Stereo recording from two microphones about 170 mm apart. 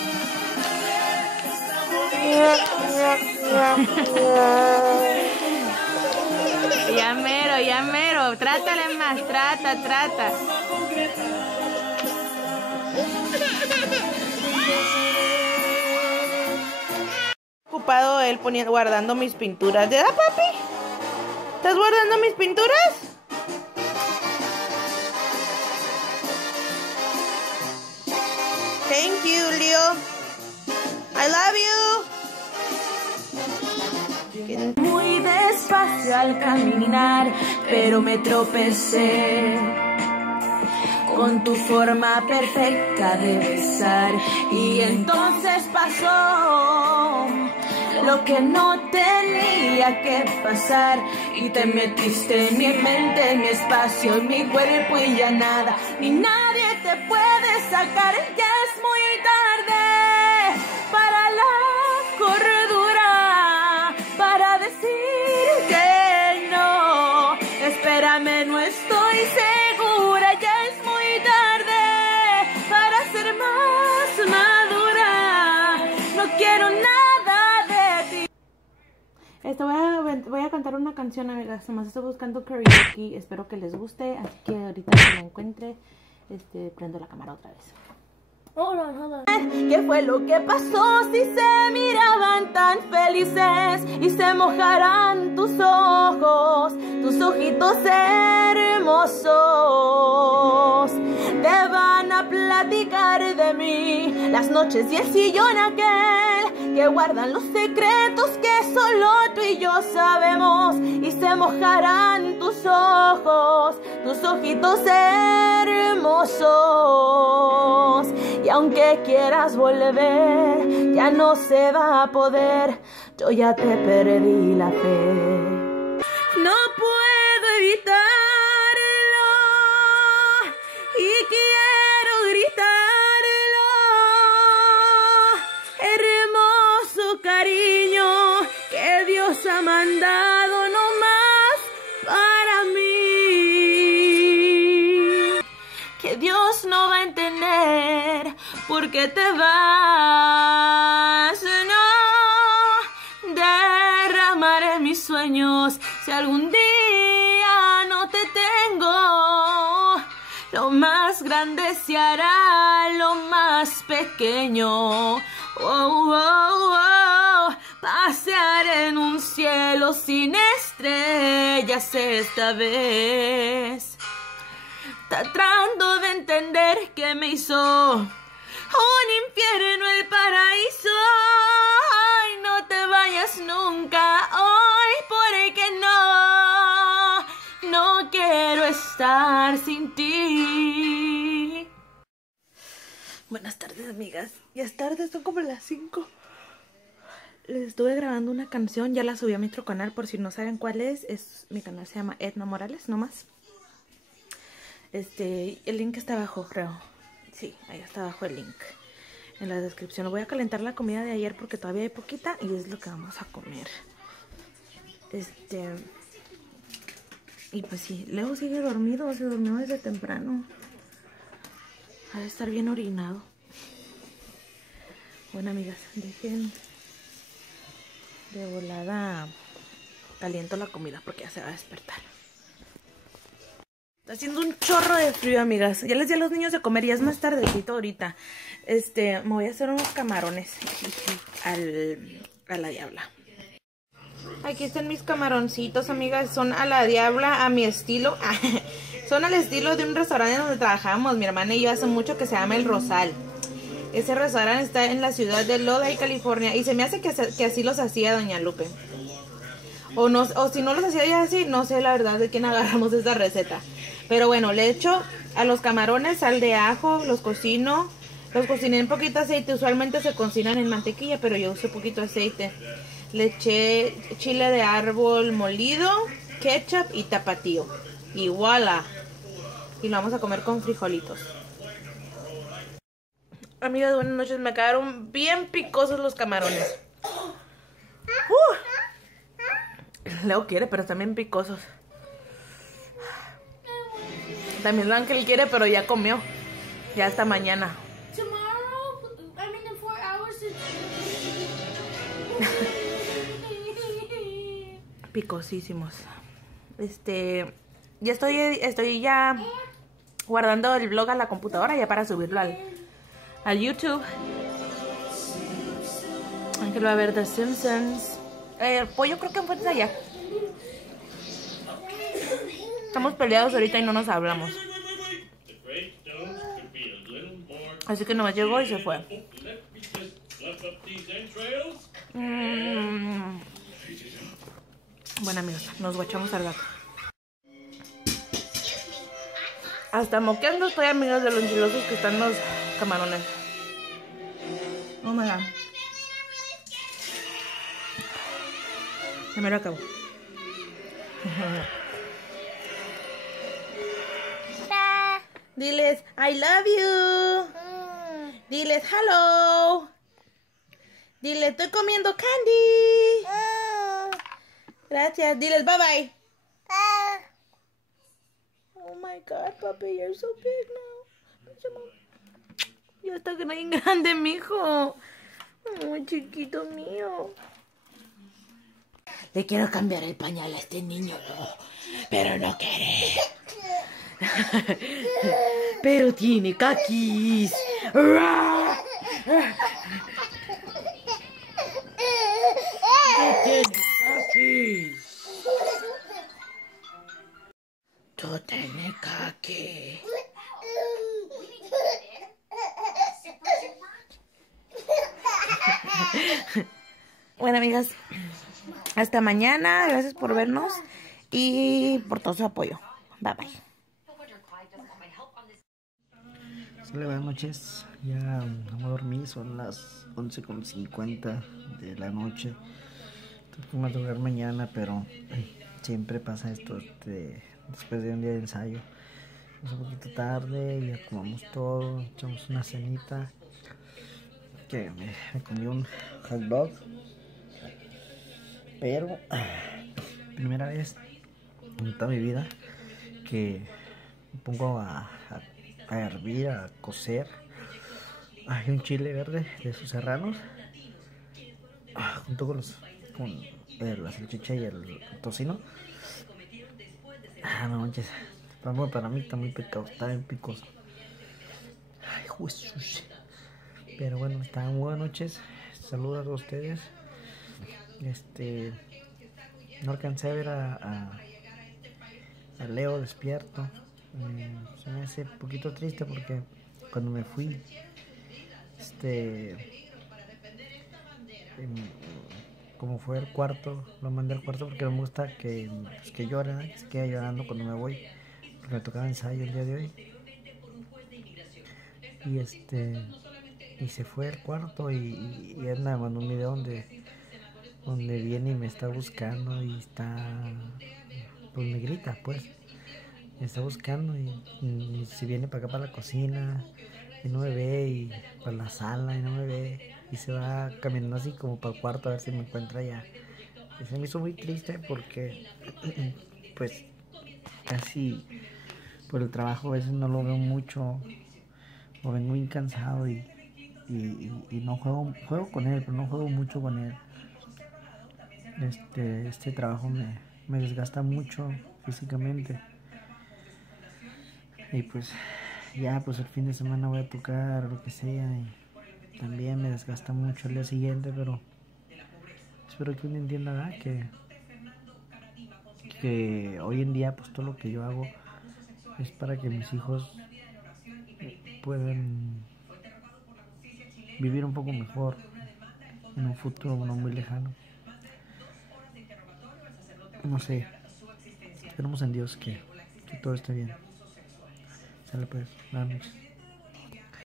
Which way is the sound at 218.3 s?
10° right (ahead or behind).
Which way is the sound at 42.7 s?
60° left (ahead or behind).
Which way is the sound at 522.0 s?
5° right (ahead or behind).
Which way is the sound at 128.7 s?
10° right (ahead or behind).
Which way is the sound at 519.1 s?
5° right (ahead or behind).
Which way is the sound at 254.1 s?
5° right (ahead or behind).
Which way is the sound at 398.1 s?
15° left (ahead or behind).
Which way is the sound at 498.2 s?
15° right (ahead or behind).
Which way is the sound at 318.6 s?
15° right (ahead or behind).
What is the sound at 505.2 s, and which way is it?
Speech, 15° right (ahead or behind).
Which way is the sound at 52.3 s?
20° right (ahead or behind).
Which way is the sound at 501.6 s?
10° right (ahead or behind).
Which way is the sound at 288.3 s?
15° right (ahead or behind).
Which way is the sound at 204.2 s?
10° right (ahead or behind).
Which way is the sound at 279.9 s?
5° right (ahead or behind).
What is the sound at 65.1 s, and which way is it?
Music, 10° right (ahead or behind).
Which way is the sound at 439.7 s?
5° right (ahead or behind).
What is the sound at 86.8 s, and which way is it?
A woman's voice, 10° right (ahead or behind).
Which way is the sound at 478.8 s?
15° right (ahead or behind).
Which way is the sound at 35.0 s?
20° right (ahead or behind).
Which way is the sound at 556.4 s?
10° right (ahead or behind).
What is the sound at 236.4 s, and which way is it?
Speech, 10° right (ahead or behind).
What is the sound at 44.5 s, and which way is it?
Music, 20° right (ahead or behind).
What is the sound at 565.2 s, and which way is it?
Speech, 15° right (ahead or behind).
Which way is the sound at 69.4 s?
10° right (ahead or behind).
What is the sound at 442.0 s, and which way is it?
Speech, 10° right (ahead or behind).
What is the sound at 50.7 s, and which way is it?
Music, 15° right (ahead or behind).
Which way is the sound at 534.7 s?
10° right (ahead or behind).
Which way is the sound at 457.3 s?
5° right (ahead or behind).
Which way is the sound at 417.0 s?
5° right (ahead or behind).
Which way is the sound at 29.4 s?
Centre (ahead or behind).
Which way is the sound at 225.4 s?
5° right (ahead or behind).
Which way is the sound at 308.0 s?
15° right (ahead or behind).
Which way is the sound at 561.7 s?
10° right (ahead or behind).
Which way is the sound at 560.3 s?
10° right (ahead or behind).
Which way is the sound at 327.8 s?
10° right (ahead or behind).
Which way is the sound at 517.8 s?
10° right (ahead or behind).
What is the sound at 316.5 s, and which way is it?
Speech, centre (ahead or behind).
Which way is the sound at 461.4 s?
25° right (ahead or behind).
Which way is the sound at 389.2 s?
55° left (ahead or behind).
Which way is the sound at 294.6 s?
20° right (ahead or behind).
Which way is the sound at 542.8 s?
10° right (ahead or behind).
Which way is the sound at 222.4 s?
5° right (ahead or behind).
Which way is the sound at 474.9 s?
10° right (ahead or behind).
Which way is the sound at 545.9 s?
5° right (ahead or behind).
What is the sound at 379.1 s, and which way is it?
Speech, 15° left (ahead or behind).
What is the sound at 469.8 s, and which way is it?
Speech, 10° right (ahead or behind).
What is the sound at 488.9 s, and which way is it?
A man's voice, 15° right (ahead or behind).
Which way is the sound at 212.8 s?
10° right (ahead or behind).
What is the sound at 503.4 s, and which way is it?
Speech, 15° right (ahead or behind).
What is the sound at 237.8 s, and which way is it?
A woman's voice, centre (ahead or behind).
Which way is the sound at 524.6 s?
15° right (ahead or behind).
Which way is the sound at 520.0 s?
10° right (ahead or behind).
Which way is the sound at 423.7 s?
5° right (ahead or behind).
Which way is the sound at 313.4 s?
Centre (ahead or behind).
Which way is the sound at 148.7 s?
5° right (ahead or behind).